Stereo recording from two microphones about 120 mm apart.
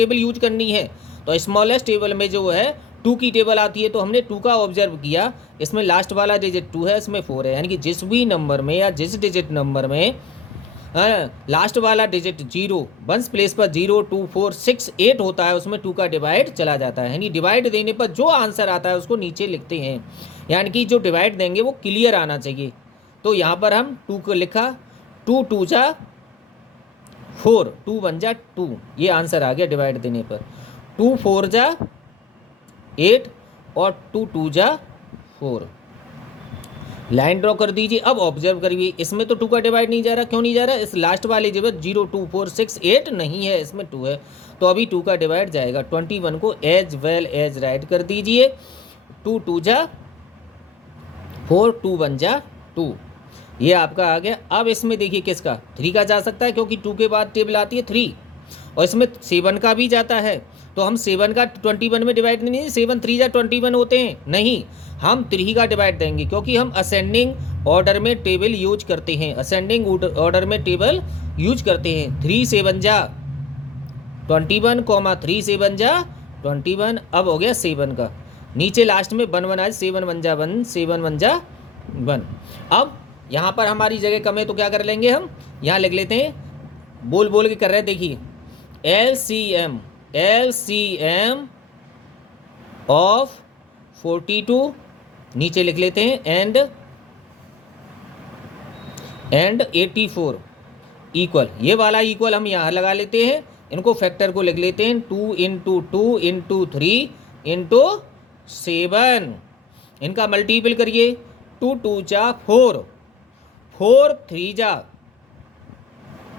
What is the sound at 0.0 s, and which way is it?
Speech, 60° left (ahead or behind).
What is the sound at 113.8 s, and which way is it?
A man's voice, 60° left (ahead or behind).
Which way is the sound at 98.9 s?
55° left (ahead or behind).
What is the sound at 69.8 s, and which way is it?
Speech, 60° left (ahead or behind).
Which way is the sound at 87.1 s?
45° left (ahead or behind).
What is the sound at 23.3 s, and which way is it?
A man's voice, 55° left (ahead or behind).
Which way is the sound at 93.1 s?
50° left (ahead or behind).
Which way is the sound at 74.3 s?
65° left (ahead or behind).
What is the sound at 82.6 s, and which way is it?
Speech, 65° left (ahead or behind).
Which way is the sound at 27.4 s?
50° left (ahead or behind).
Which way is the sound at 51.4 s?
55° left (ahead or behind).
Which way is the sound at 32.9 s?
55° left (ahead or behind).